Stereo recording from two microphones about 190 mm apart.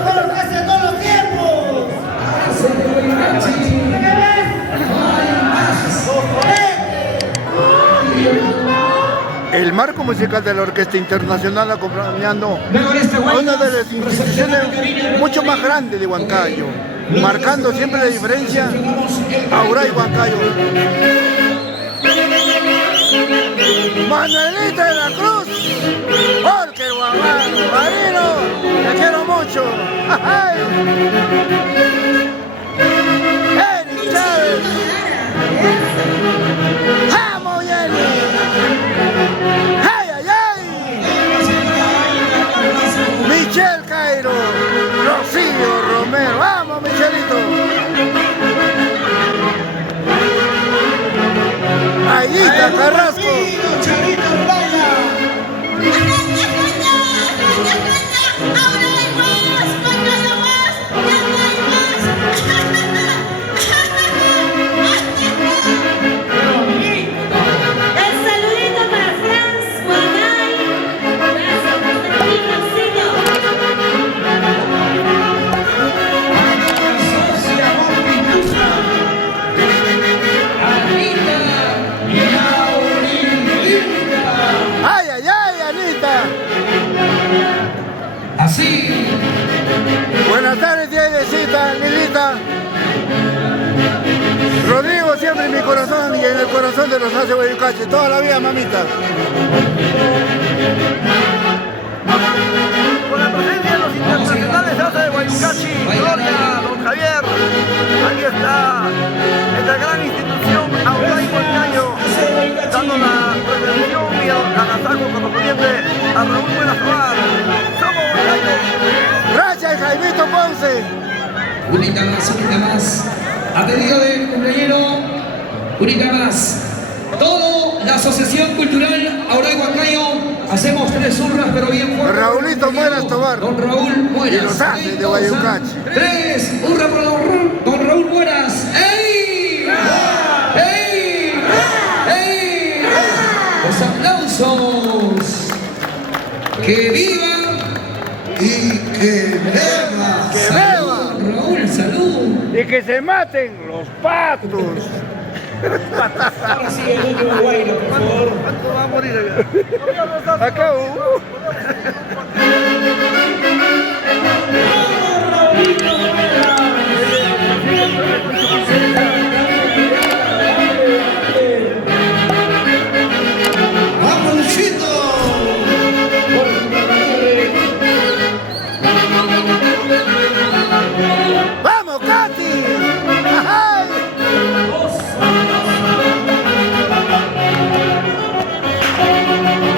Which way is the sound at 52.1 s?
25° right (ahead or behind).